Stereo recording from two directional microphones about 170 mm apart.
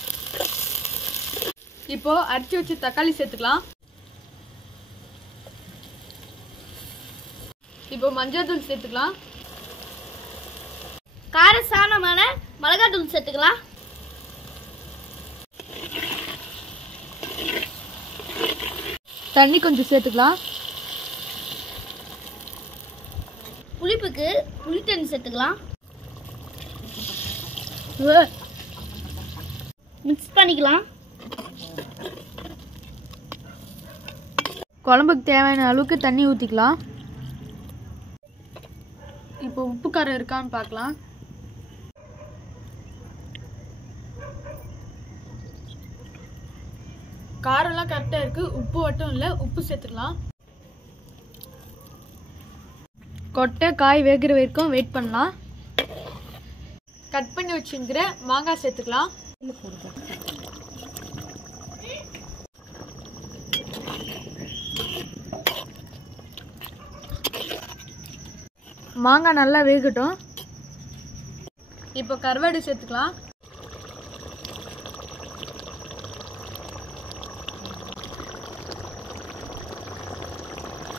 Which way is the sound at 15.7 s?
10° left (ahead or behind).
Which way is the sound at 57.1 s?
Centre (ahead or behind).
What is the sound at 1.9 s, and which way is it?
A woman's voice, centre (ahead or behind).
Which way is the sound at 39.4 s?
5° right (ahead or behind).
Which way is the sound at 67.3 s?
5° left (ahead or behind).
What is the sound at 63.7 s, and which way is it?
Mechanisms, 10° left (ahead or behind).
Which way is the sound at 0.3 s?
15° left (ahead or behind).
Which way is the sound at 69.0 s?
15° left (ahead or behind).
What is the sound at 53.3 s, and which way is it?
A woman's voice, 5° right (ahead or behind).